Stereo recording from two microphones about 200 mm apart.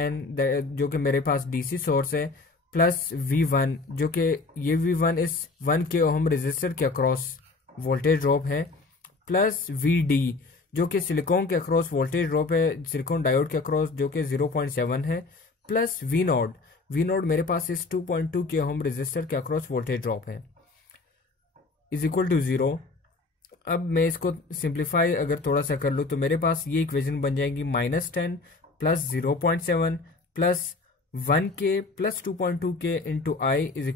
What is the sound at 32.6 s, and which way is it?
Speech, 65° left (ahead or behind).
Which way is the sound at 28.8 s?
45° left (ahead or behind).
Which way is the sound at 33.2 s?
55° left (ahead or behind).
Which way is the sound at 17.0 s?
50° left (ahead or behind).